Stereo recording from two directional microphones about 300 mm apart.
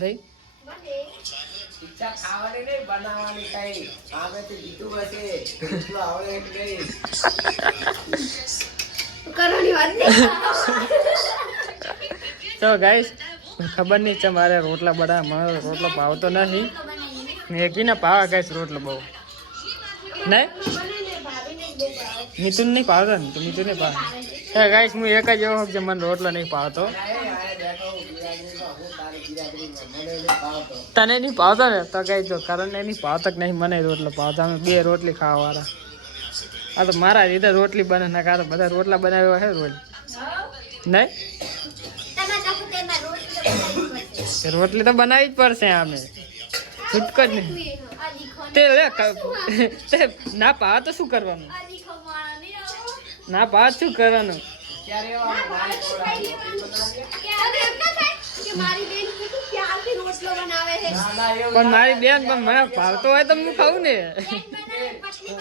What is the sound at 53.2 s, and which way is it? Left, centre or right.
Speech, right.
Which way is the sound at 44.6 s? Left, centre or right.
Right.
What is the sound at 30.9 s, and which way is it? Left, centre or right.
Speech, centre.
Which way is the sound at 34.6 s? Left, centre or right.
Right.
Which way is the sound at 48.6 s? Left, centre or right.
Right.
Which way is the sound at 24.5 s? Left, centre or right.
Centre.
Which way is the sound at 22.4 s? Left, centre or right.
Right.